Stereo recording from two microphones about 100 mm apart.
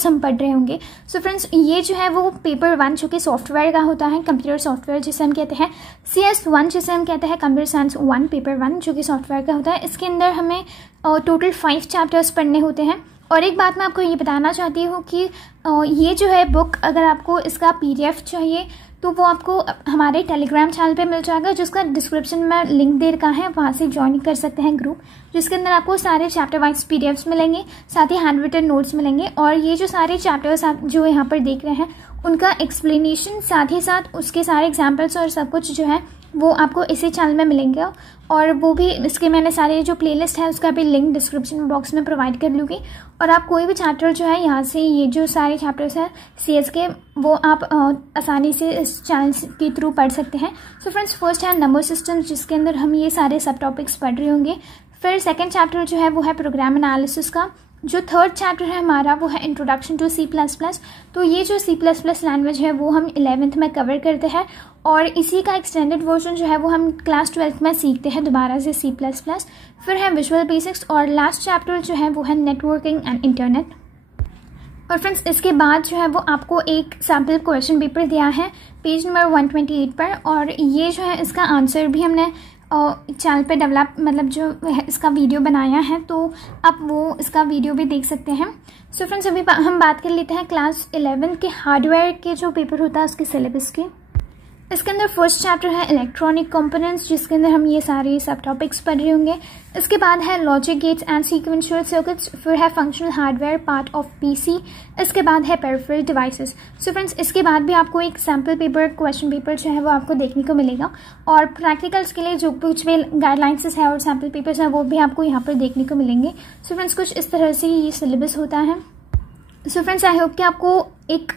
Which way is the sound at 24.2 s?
Centre (ahead or behind).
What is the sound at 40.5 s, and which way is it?
A woman's voice, centre (ahead or behind).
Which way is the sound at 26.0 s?
5° left (ahead or behind).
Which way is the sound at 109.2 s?
20° left (ahead or behind).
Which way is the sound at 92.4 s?
20° right (ahead or behind).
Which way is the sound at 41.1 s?
15° left (ahead or behind).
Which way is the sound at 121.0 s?
20° left (ahead or behind).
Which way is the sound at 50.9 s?
15° left (ahead or behind).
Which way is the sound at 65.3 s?
5° left (ahead or behind).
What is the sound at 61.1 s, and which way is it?
A woman's voice, 10° left (ahead or behind).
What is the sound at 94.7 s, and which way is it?
A woman's voice, 15° left (ahead or behind).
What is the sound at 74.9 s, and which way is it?
A woman's voice, 15° left (ahead or behind).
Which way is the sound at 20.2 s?
Centre (ahead or behind).